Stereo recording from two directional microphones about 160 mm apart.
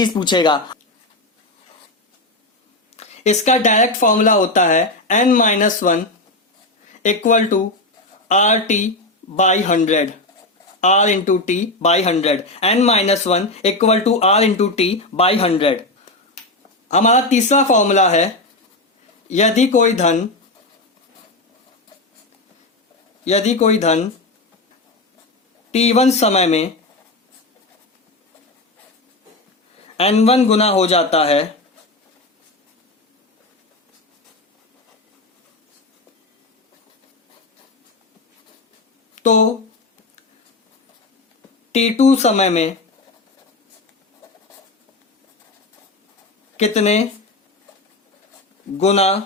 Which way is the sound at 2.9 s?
45° left (ahead or behind).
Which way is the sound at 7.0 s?
50° left (ahead or behind).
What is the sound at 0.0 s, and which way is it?
Speech, 30° left (ahead or behind).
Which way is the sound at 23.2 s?
45° left (ahead or behind).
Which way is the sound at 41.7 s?
45° left (ahead or behind).